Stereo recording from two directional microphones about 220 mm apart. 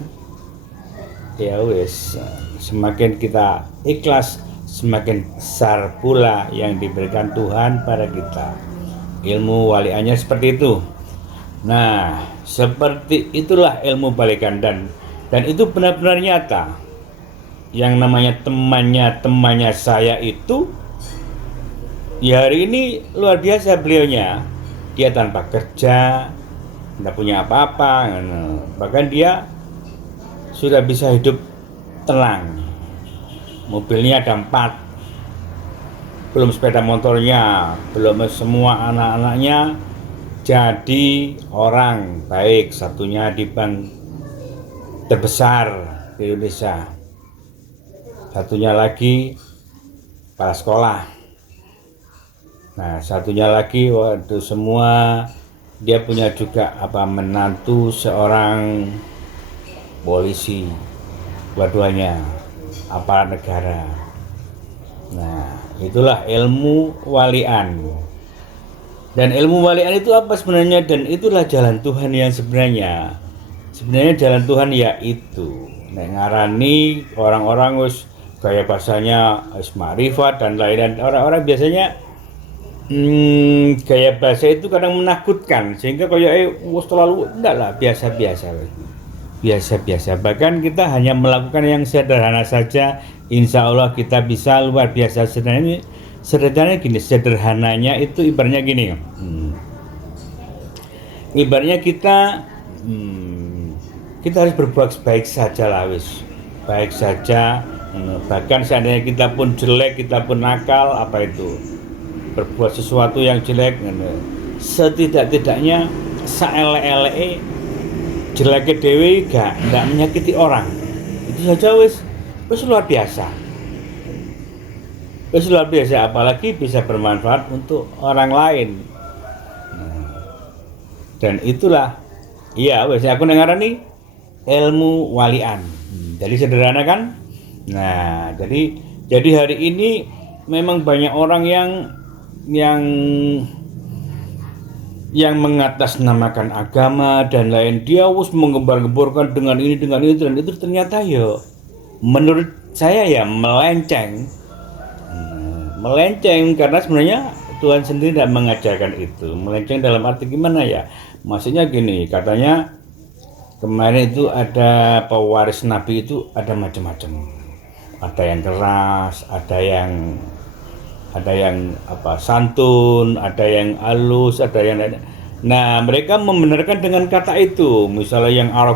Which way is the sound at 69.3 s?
20° left (ahead or behind).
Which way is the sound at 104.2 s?
20° left (ahead or behind).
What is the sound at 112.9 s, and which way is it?
Speech, 20° left (ahead or behind).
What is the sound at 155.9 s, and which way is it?
Speech, 20° left (ahead or behind).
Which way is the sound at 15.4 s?
20° left (ahead or behind).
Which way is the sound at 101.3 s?
20° left (ahead or behind).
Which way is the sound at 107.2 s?
20° left (ahead or behind).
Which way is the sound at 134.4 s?
20° left (ahead or behind).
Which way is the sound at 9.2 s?
25° left (ahead or behind).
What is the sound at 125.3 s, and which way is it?
Speech, 20° left (ahead or behind).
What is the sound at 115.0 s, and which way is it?
Speech, 20° left (ahead or behind).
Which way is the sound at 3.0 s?
25° left (ahead or behind).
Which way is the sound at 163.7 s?
25° left (ahead or behind).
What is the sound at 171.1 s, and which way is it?
Speech, 25° left (ahead or behind).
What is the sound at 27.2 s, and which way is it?
Speech, 20° left (ahead or behind).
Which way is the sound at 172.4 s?
20° left (ahead or behind).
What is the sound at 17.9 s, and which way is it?
Speech, 20° left (ahead or behind).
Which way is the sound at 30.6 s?
20° left (ahead or behind).